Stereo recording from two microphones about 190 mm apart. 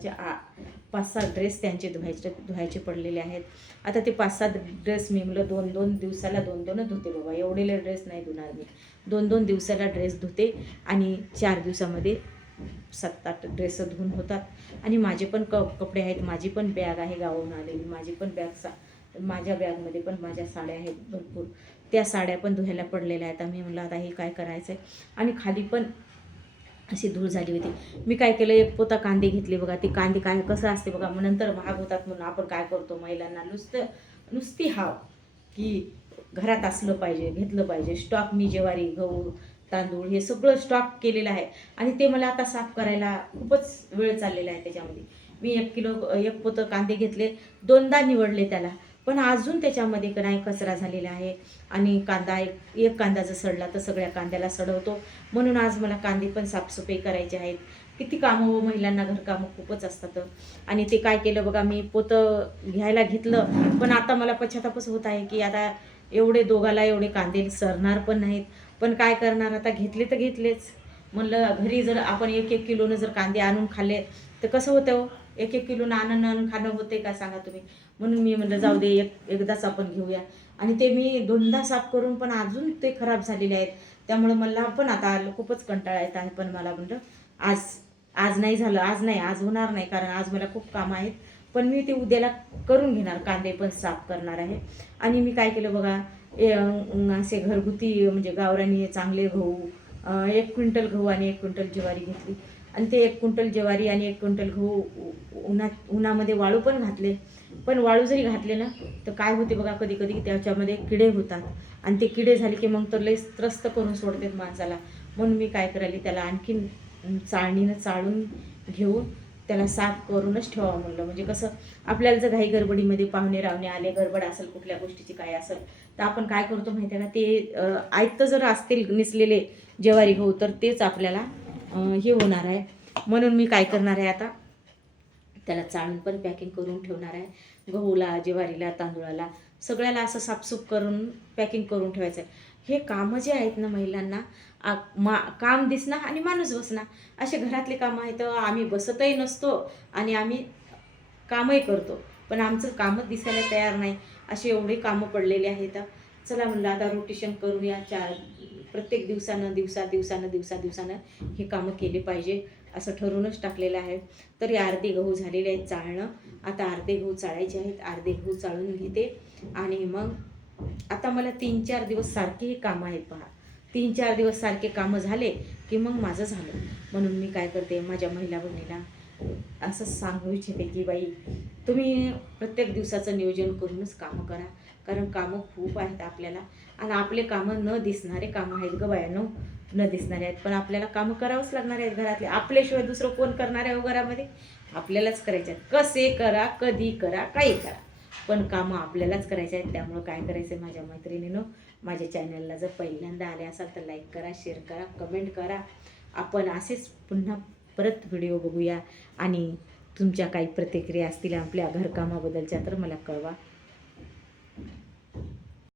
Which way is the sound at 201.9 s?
10° right (ahead or behind).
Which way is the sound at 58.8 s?
5° right (ahead or behind).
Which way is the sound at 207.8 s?
5° right (ahead or behind).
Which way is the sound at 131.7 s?
30° right (ahead or behind).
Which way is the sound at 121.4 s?
5° right (ahead or behind).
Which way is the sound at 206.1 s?
5° right (ahead or behind).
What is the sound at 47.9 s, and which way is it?
A woman's voice, 5° right (ahead or behind).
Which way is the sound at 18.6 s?
10° right (ahead or behind).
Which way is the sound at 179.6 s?
10° right (ahead or behind).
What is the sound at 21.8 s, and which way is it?
A woman's voice, centre (ahead or behind).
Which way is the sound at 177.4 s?
5° right (ahead or behind).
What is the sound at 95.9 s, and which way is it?
A woman's voice, 10° right (ahead or behind).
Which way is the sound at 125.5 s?
10° right (ahead or behind).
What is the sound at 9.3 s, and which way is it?
A woman's voice, centre (ahead or behind).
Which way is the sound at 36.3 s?
5° right (ahead or behind).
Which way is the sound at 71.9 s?
5° right (ahead or behind).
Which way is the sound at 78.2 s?
10° right (ahead or behind).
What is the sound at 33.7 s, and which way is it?
Speech, 5° right (ahead or behind).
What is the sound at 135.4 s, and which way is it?
A woman's voice, centre (ahead or behind).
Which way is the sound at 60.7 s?
Centre (ahead or behind).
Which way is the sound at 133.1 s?
Centre (ahead or behind).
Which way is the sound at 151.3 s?
Centre (ahead or behind).